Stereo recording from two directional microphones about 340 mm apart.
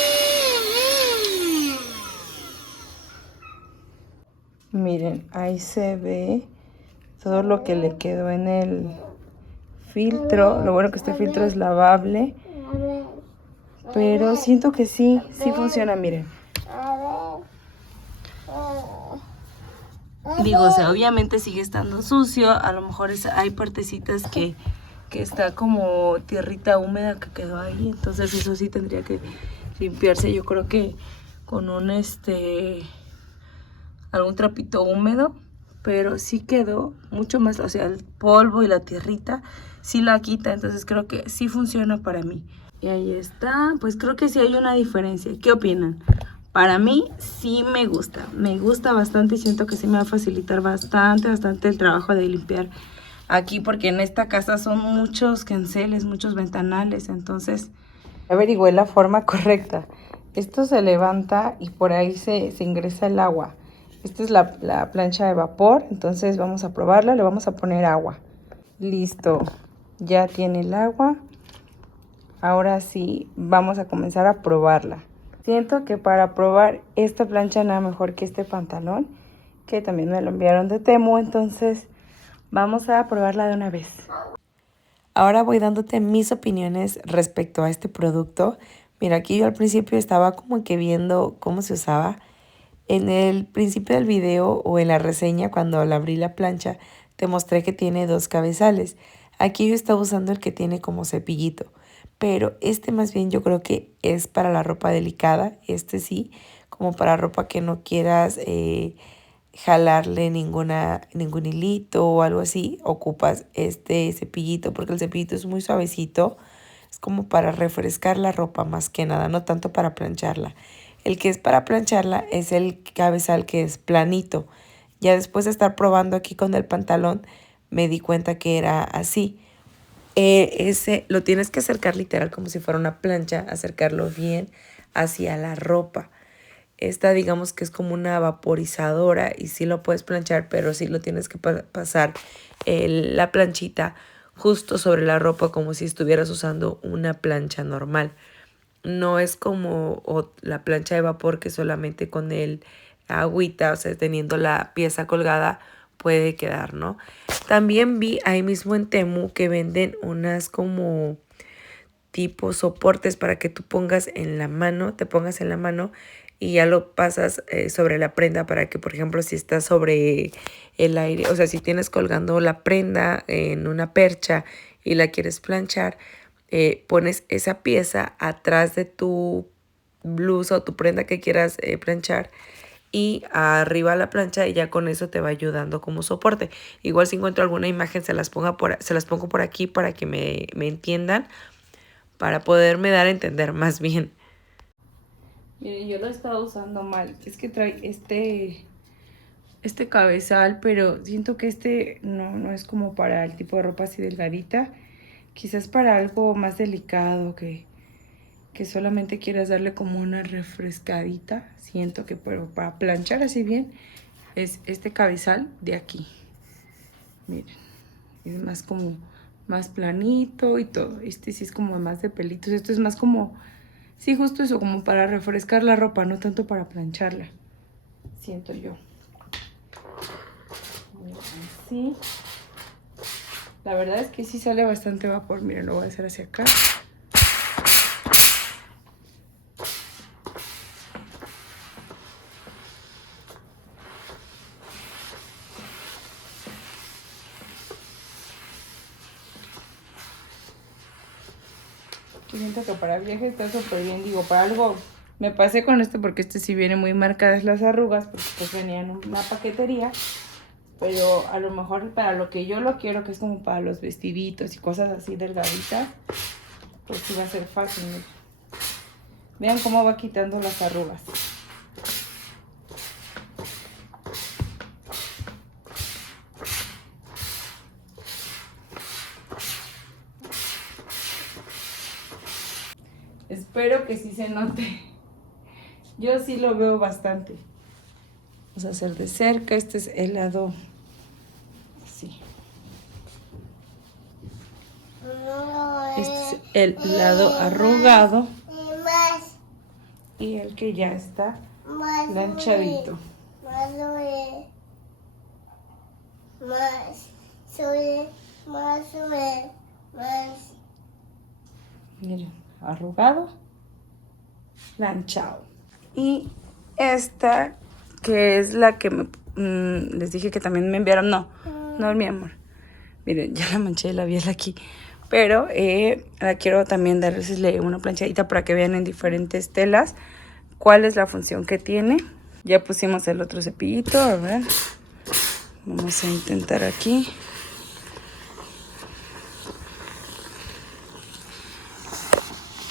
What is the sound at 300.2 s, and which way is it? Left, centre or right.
A woman's voice, centre.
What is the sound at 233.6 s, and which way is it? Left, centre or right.
A woman's voice, centre.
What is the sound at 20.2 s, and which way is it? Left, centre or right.
A woman's voice, centre.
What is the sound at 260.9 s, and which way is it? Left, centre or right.
Speech, centre.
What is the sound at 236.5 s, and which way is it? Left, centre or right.
Whip, centre.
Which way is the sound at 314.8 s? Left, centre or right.
Centre.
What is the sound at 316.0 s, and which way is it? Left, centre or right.
Speech, centre.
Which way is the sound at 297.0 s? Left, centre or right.
Right.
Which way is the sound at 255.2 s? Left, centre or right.
Centre.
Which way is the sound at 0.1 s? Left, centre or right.
Centre.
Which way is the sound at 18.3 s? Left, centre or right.
Centre.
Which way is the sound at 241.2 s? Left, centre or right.
Centre.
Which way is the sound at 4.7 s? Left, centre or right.
Centre.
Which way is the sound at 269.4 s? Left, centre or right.
Centre.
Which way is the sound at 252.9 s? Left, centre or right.
Centre.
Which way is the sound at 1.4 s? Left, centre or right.
Centre.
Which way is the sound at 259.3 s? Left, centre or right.
Centre.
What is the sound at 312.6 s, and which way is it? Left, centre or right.
A woman's voice, centre.